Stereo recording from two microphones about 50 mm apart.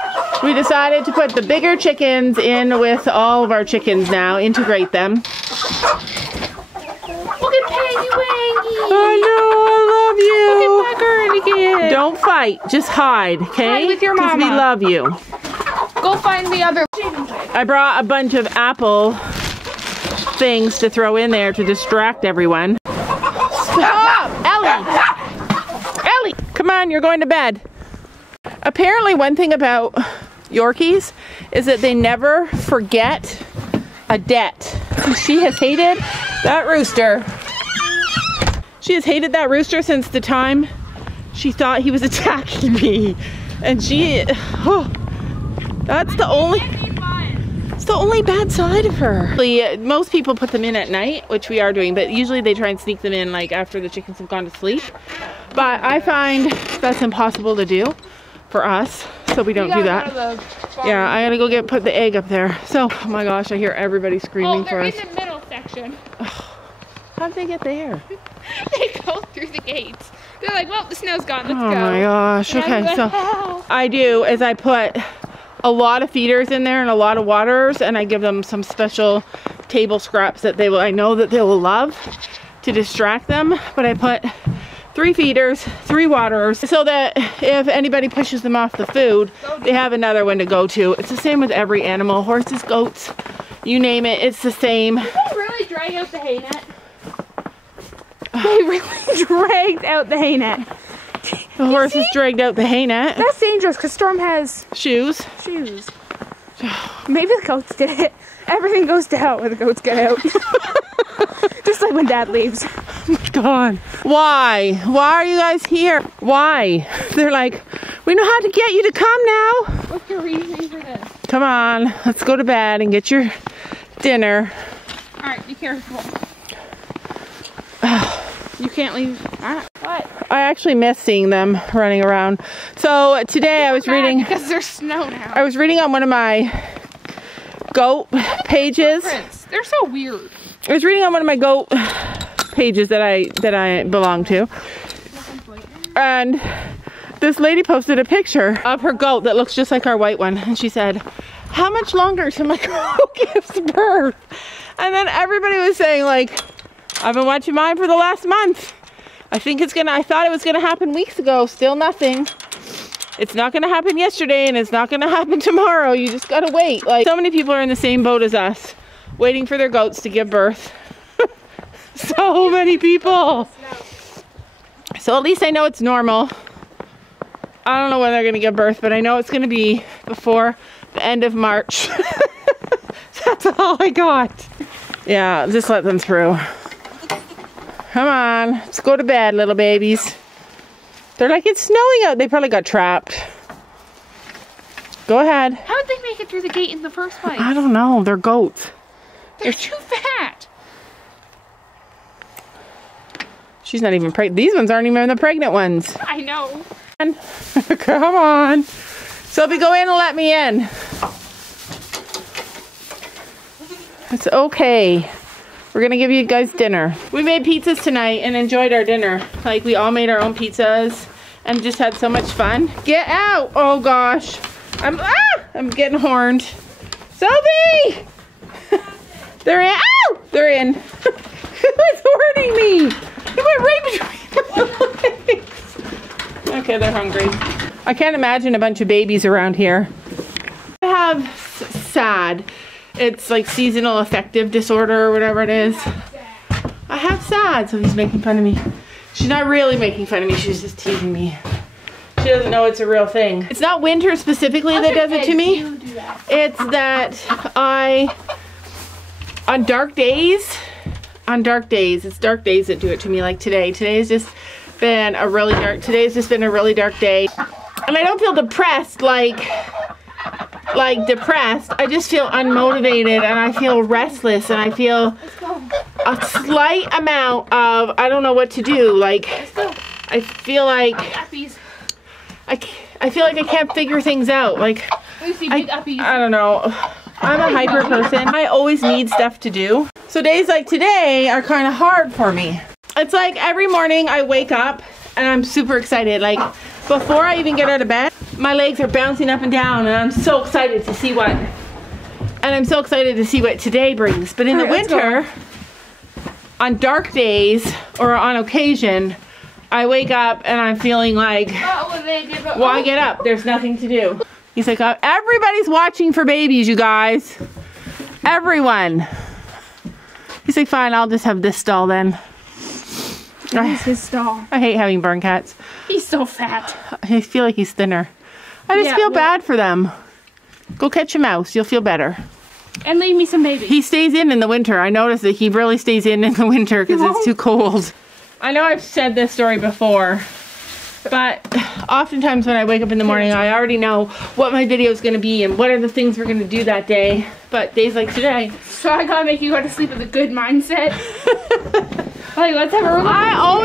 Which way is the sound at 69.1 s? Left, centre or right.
Centre.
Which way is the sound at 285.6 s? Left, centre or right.
Centre.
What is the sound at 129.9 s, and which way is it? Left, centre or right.
Speech, right.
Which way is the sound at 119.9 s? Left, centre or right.
Centre.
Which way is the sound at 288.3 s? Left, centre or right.
Centre.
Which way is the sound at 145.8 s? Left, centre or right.
Right.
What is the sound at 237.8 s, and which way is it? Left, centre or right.
A woman's voice, centre.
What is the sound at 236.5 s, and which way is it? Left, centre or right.
Speech, centre.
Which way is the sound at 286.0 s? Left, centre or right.
Centre.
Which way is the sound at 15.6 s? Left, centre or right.
Centre.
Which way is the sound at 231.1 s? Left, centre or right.
Centre.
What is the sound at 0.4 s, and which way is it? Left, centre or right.
Speech, centre.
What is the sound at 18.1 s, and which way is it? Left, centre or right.
Speech, right.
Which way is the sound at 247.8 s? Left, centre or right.
Centre.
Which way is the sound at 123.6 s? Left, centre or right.
Centre.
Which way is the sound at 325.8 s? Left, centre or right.
Right.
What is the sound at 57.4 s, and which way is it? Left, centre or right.
Speech, centre.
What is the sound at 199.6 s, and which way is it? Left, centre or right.
Speech, centre.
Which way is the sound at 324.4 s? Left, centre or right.
Centre.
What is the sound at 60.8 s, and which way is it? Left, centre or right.
Speech, centre.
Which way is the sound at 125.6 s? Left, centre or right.
Centre.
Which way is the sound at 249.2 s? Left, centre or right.
Centre.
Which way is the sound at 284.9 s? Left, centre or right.
Centre.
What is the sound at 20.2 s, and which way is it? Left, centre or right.
Speech, centre.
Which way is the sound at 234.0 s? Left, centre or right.
Centre.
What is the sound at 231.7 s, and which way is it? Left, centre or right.
Speech, right.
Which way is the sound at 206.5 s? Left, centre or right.
Centre.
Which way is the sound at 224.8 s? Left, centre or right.
Centre.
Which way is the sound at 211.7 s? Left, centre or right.
Centre.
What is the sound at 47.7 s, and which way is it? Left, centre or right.
Speech, centre.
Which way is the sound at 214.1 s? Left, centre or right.
Right.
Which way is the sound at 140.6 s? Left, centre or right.
Right.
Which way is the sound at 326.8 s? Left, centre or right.
Centre.